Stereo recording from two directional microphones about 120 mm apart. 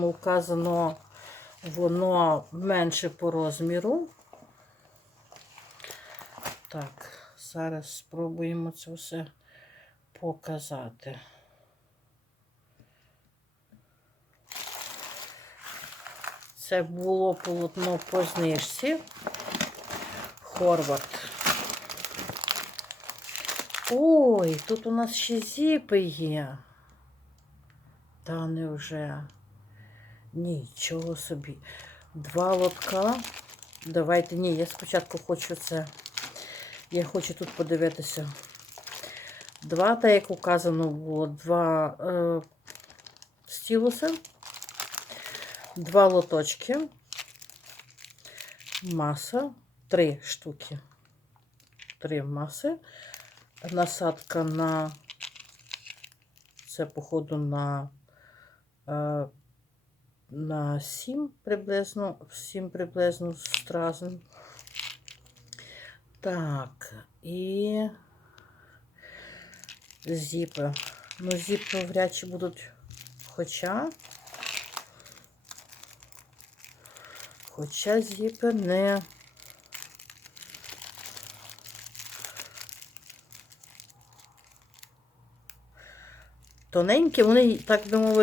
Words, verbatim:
Указано воно менше по розміру. Так, зараз спробуємо це все показати. Це було полотно по знижці. Хорват. Ой, тут у нас ще зіпи є. Та невже? Нічого собі. Два лотка. Давайте, ні, я спочатку хочу це. Я хочу тут подивитися. Два, так як указано було, два е, стілуси. Два лоточки. Маса. Три штуки. Три маси. Насадка на, це, походу, на, е, на сім приблизно, сім приблизно стразин. Так, і зіпи. Ну, зіпи вряд чи будуть, хоча, хоча зіпи не... Тоненькі, вони, так би мовити,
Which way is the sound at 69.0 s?
25° left (ahead or behind).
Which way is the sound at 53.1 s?
25° left (ahead or behind).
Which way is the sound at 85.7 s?
20° left (ahead or behind).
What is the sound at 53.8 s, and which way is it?
Speech, 25° left (ahead or behind).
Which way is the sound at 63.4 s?
5° left (ahead or behind).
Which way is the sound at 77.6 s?
25° left (ahead or behind).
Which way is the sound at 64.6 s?
5° left (ahead or behind).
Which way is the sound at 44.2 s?
20° right (ahead or behind).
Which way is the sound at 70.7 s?
10° left (ahead or behind).